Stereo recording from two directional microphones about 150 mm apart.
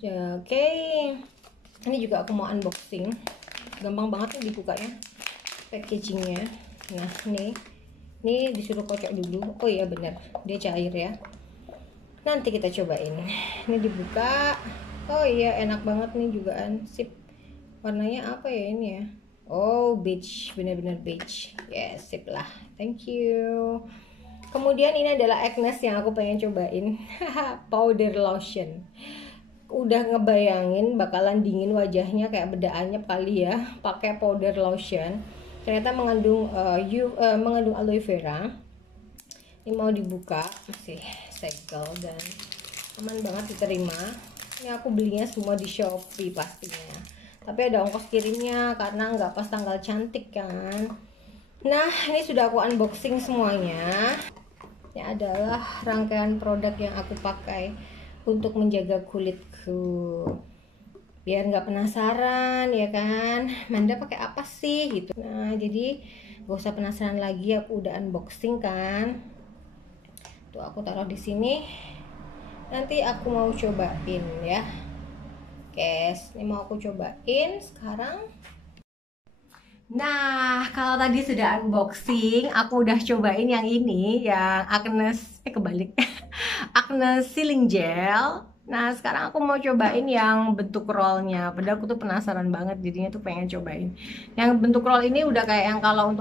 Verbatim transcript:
Ya, oke. Okay. Ini juga aku mau unboxing. Gampang banget nih dibukanya packagingnya. Nah, nih. Ini disuruh kocok dulu. Oh iya bener, dia cair ya. Nanti kita cobain. Ini dibuka. Oh iya, enak banget nih jugaan. Sip. Warnanya apa ya ini ya? Oh, beige, bener-bener beige. Yes, sip lah. Thank you. Kemudian ini adalah Agnes yang aku pengen cobain. Powder lotion. Udah ngebayangin bakalan dingin wajahnya kayak beda anyep kali ya, pakai powder lotion. Ternyata mengandung uh, you, uh, mengandung aloe vera. Ini mau dibuka, masih segel dan aman banget diterima. Ini aku belinya semua di Shopee pastinya. Tapi ada ongkos kirimnya karena nggak pas tanggal cantik kan. Nah, ini sudah aku unboxing semuanya. Ini adalah rangkaian produk yang aku pakai untuk menjaga kulitku biar nggak penasaran ya kan, Manda pakai apa sih gitu. Nah jadi gak usah penasaran lagi, aku udah unboxing kan. Tuh aku taruh di sini, nanti aku mau cobain ya. Guys, ini mau aku cobain sekarang. Nah, kalau tadi sudah unboxing, aku udah cobain yang ini, yang Agnes, eh kebalik, Agnes Sealing Gel. Nah, sekarang aku mau cobain yang bentuk rollnya. Padahal aku tuh penasaran banget, jadinya tuh pengen cobain. Yang bentuk roll ini udah kayak yang kalau untuk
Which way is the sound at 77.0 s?
45° left (ahead or behind).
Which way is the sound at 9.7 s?
45° left (ahead or behind).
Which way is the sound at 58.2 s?
45° left (ahead or behind).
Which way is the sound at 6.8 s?
15° left (ahead or behind).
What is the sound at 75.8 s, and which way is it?
Speech, 50° left (ahead or behind).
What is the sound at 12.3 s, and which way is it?
Speech, 45° left (ahead or behind).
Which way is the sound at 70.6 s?
50° left (ahead or behind).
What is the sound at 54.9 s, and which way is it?
A woman's voice, 40° left (ahead or behind).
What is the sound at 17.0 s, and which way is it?
Speech, 45° left (ahead or behind).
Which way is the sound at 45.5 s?
45° left (ahead or behind).